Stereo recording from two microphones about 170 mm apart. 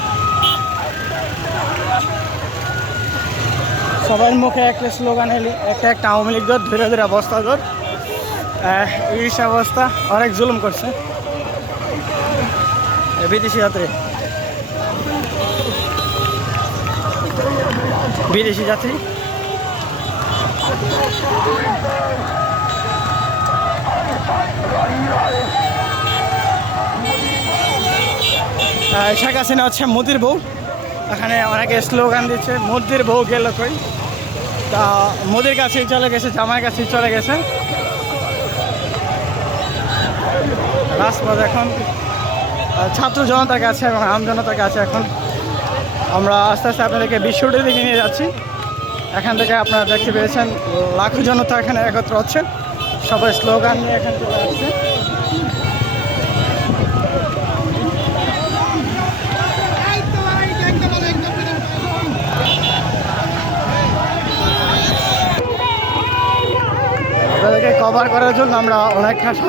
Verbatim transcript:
সবার মুখে একটা স্লোগান এলি একটা একটা আওয়ামী লীগ ধরে ধরে অবস্থা ধর এই অবস্থা অনেক জুলুম করছে বিদেশি যাত্রী বিদেশি যাত্রী শেখ হাসিনা হচ্ছে মোদির বউ এখানে অনেকে স্লোগান দিচ্ছে মোদির বউ গেল কই তা মোদির কাছেই চলে গেছে জামাইয়ের কাছেই চলে গেছে রাজপথ এখন ছাত্র জনতার কাছে এবং আম জনতার কাছে এখন আমরা আস্তে আস্তে আপনাদেরকে বিশ্বটির দিকে নিয়ে যাচ্ছি এখান থেকে আপনারা দেখতে পেয়েছেন লাখো জনতা এখানে একত্র হচ্ছে সবাই স্লোগান নিয়ে এখান চলে আসছে আপনাদেরকে কভার করার জন্য আমরা অনেক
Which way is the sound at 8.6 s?
5° left (ahead or behind).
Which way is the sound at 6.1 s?
10° left (ahead or behind).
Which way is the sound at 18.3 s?
5° left (ahead or behind).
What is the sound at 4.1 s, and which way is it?
Speech, 40° left (ahead or behind).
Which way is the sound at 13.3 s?
15° left (ahead or behind).